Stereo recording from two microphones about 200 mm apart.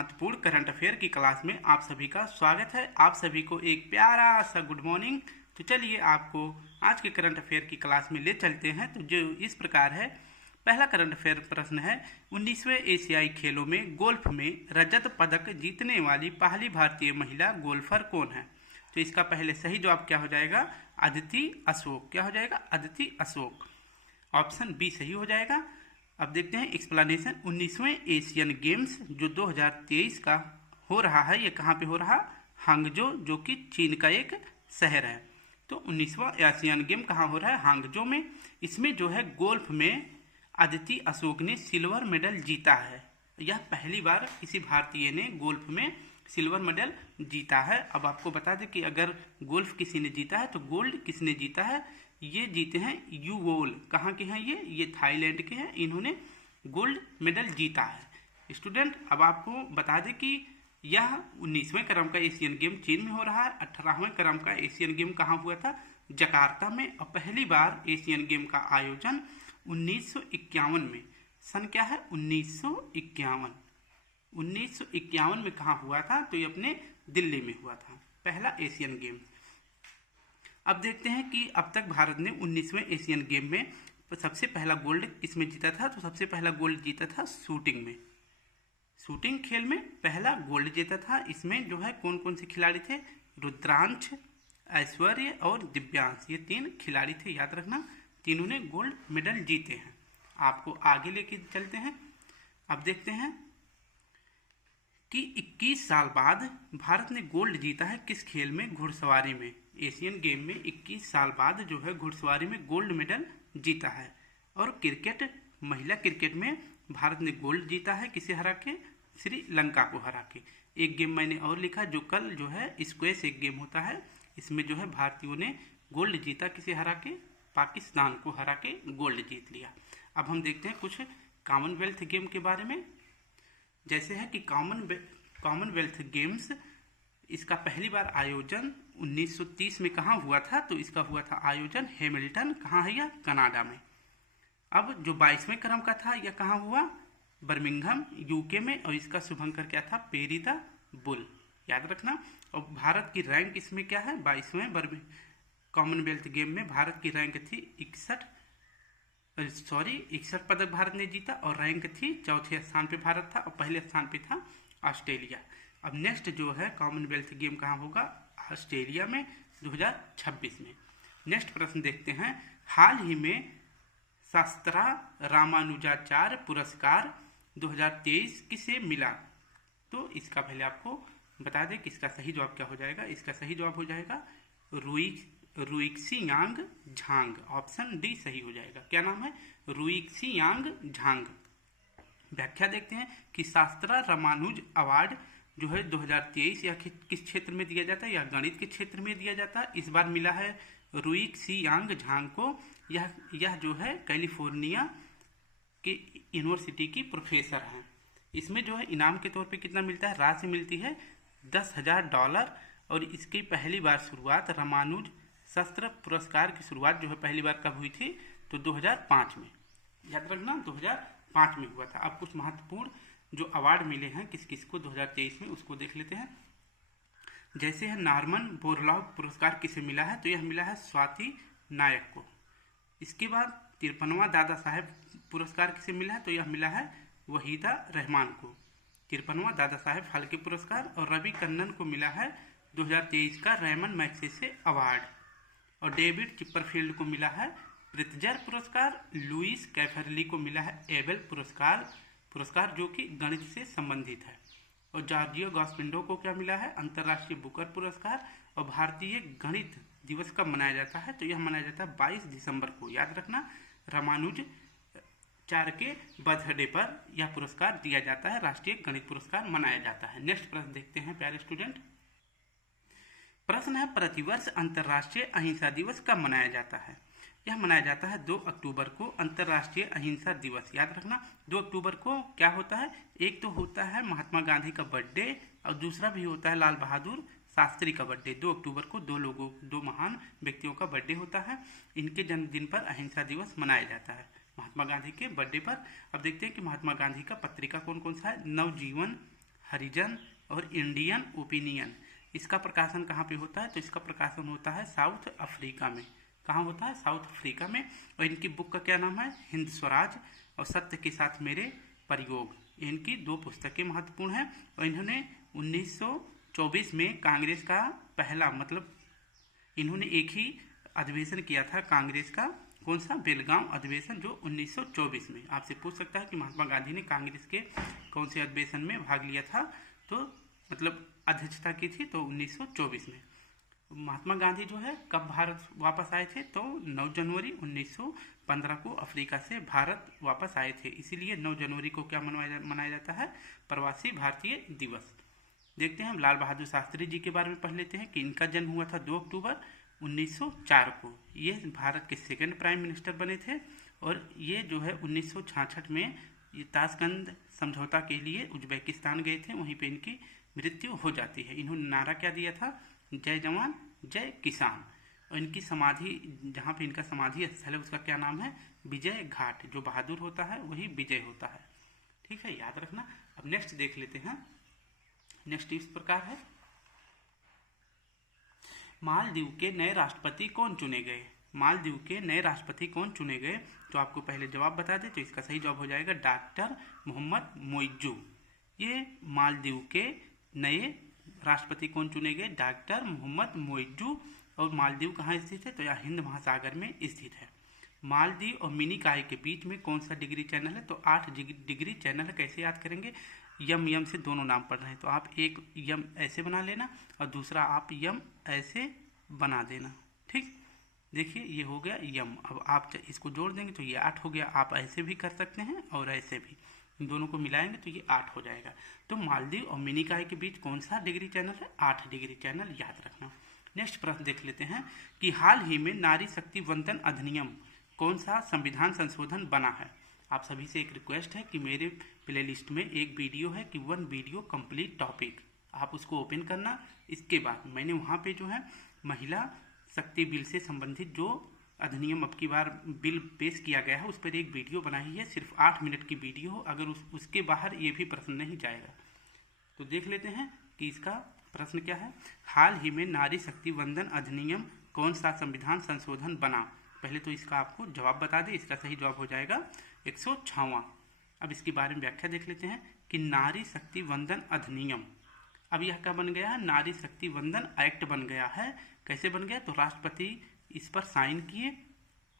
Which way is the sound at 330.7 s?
45° left (ahead or behind).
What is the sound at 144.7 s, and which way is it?
Speech, 50° left (ahead or behind).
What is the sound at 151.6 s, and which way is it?
Speech, 40° left (ahead or behind).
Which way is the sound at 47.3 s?
40° left (ahead or behind).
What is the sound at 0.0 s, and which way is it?
Speech, 40° left (ahead or behind).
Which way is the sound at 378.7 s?
30° left (ahead or behind).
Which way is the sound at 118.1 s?
45° left (ahead or behind).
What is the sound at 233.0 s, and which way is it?
Speech, 45° left (ahead or behind).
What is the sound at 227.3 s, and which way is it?
Speech, 45° left (ahead or behind).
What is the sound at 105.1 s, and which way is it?
Speech, 45° left (ahead or behind).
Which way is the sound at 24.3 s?
35° left (ahead or behind).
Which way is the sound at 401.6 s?
35° left (ahead or behind).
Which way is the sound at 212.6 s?
35° left (ahead or behind).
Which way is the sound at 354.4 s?
40° left (ahead or behind).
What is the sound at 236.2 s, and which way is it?
Speech, 45° left (ahead or behind).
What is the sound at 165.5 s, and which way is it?
A man's voice, 45° left (ahead or behind).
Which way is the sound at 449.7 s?
30° left (ahead or behind).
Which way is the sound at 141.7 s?
45° left (ahead or behind).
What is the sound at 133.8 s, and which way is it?
A man's voice, 45° left (ahead or behind).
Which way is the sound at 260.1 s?
40° left (ahead or behind).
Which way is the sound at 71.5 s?
40° left (ahead or behind).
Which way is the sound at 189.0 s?
40° left (ahead or behind).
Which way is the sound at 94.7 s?
45° left (ahead or behind).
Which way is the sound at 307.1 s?
40° left (ahead or behind).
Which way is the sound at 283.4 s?
45° left (ahead or behind).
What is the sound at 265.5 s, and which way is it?
Speech, 40° left (ahead or behind).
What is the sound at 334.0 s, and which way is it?
A man's voice, 40° left (ahead or behind).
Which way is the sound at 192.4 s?
45° left (ahead or behind).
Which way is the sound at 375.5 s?
40° left (ahead or behind).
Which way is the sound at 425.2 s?
40° left (ahead or behind).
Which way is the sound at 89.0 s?
40° left (ahead or behind).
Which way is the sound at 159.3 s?
45° left (ahead or behind).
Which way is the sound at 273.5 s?
45° left (ahead or behind).